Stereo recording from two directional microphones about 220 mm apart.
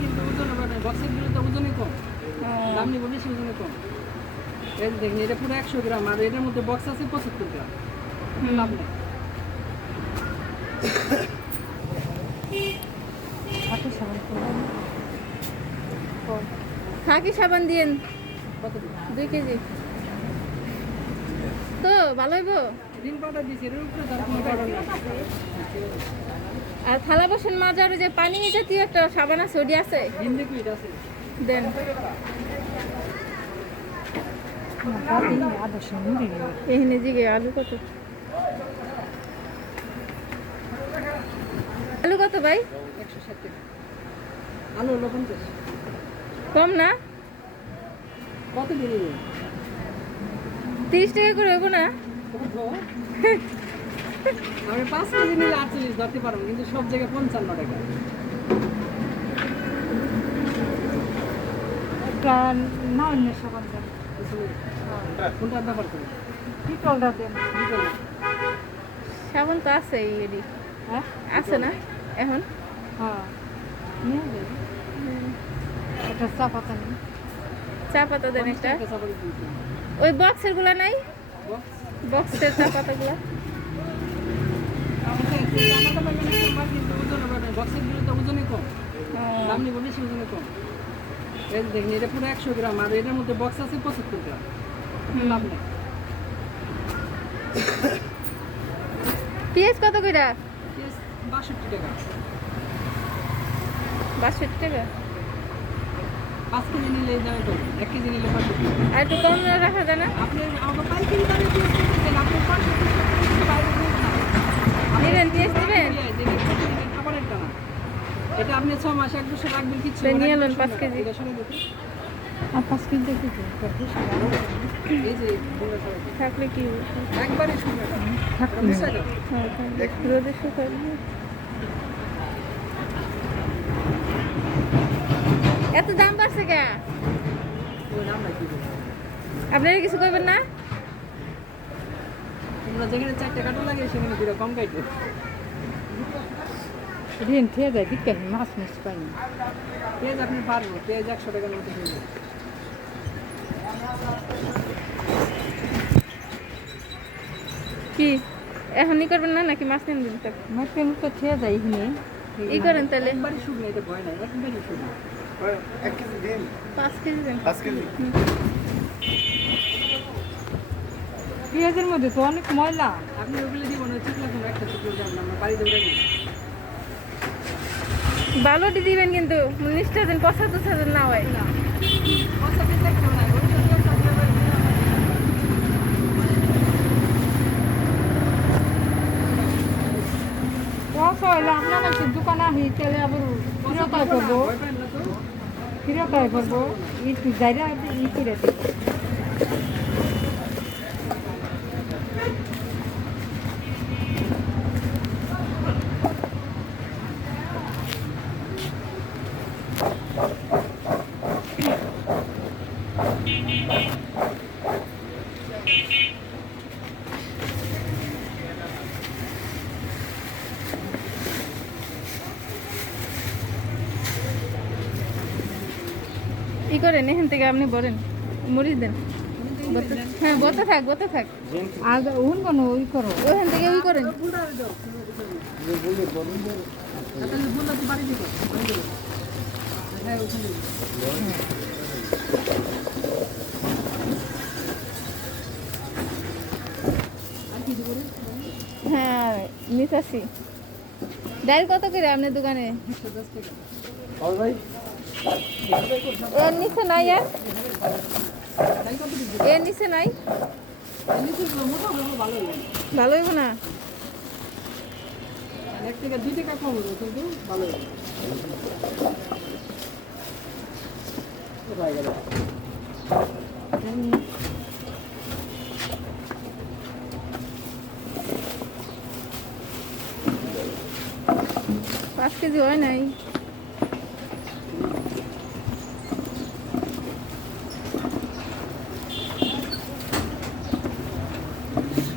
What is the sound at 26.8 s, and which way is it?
A woman's voice, 40° right (ahead or behind).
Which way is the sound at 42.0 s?
50° right (ahead or behind).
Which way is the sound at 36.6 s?
50° right (ahead or behind).